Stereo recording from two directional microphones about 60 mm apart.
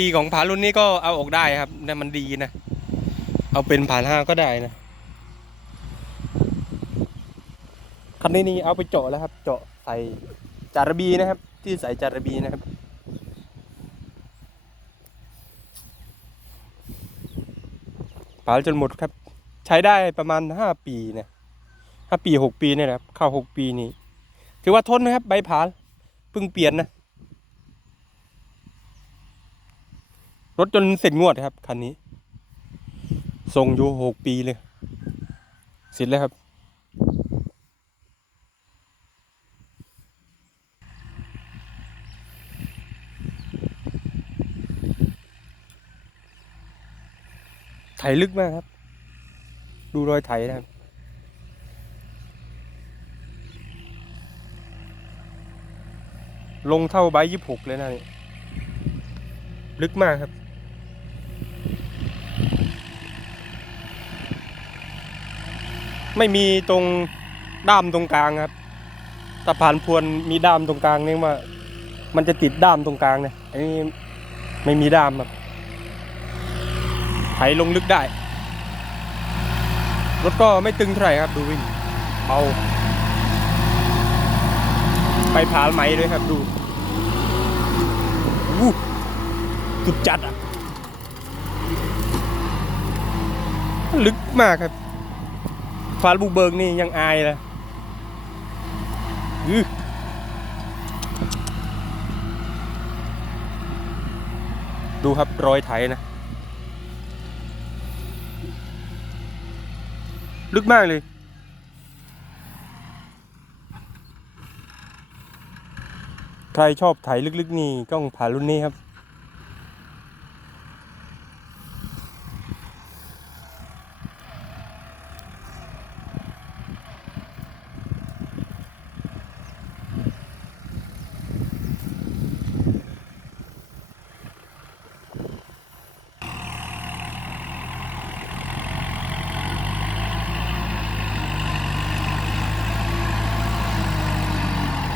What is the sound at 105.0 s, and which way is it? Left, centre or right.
Vehicle, centre.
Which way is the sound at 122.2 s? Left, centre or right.
Right.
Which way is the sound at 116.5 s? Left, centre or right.
Left.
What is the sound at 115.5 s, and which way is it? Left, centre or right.
Vehicle, right.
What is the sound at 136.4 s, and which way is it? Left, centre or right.
Vehicle, right.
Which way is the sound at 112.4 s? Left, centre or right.
Right.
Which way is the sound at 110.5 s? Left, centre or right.
Centre.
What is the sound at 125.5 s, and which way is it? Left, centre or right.
Vehicle, right.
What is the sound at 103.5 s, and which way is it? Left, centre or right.
Vehicle, centre.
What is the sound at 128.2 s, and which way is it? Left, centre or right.
Vehicle, right.